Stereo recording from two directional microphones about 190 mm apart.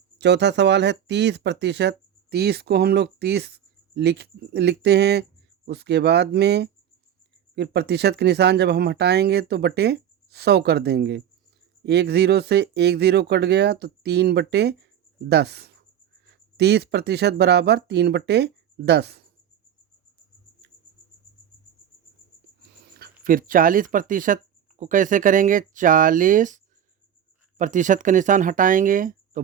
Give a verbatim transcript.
चौथा सवाल है तीस प्रतिशत, तीस को हम लोग तीस लिख लिखते हैं, उसके बाद में फिर प्रतिशत के निशान जब हम हटाएंगे तो बटे सौ कर देंगे। एक ज़ीरो से एक ज़ीरो कट गया तो तीन बटे दस, तीस प्रतिशत बराबर तीन बटे दस। फिर चालीस प्रतिशत को कैसे करेंगे, चालीस प्रतिशत का निशान हटाएंगे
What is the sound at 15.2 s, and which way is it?
Speech, 60° right (ahead or behind).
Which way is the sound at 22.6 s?
60° right (ahead or behind).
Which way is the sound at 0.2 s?
65° right (ahead or behind).